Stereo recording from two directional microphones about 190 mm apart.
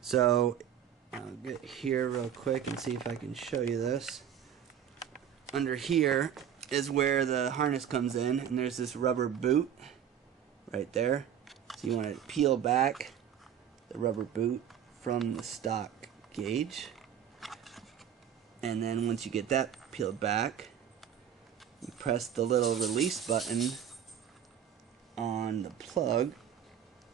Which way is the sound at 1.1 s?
Centre (ahead or behind).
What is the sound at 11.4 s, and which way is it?
Speech, centre (ahead or behind).